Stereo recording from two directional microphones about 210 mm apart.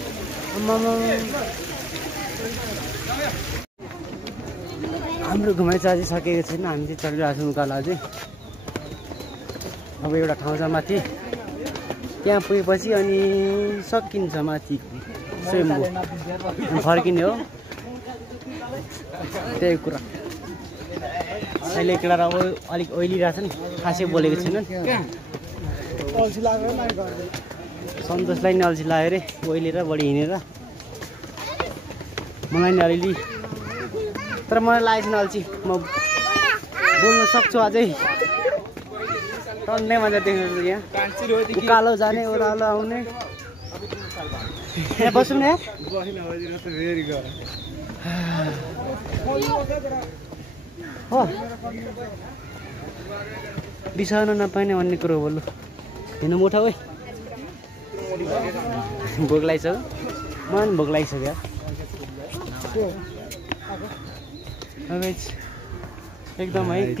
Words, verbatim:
हाम्रो घुमाइ चाहिँ अझै सकेको छैन, हामी चाहिँ चलिरहेको छौँ उकालो अझै। अब एउटा ठाउँ छ माथि, त्यहाँ पुगेपछि अनि सकिन्छ माथि स्वयम्भू फर्किने हो, त्यही कुरा। अहिले केटा अब अलिक ओइलिरहेछ नि, खासै बोलेको छैन। सन्तोषलाई नि अल्छी लाग्यो अरे ओइलेर बढी हिँडेर, मलाई नि अलिअलि, तर मलाई लागेको छैन अल्छी, म बोल्न सक्छु अझै। टन्नै मजा देख्नु यहाँ, उकालो जाने ओह्रालो आउने। यहाँ बसौँ न, हो बिसाउन नपाइने भन्ने कुरो बोल्नु हेर्नु मोठा ओइ। भोक लागिसक्यो, मलाई पनि भोक लागिसक्यो। एकदम है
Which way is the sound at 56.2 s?
25° left (ahead or behind).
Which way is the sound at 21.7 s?
5° left (ahead or behind).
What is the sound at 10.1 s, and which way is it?
Speech, 15° left (ahead or behind).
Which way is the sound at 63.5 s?
40° left (ahead or behind).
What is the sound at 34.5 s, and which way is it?
Speech, 5° left (ahead or behind).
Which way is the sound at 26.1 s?
35° right (ahead or behind).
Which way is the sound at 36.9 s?
10° right (ahead or behind).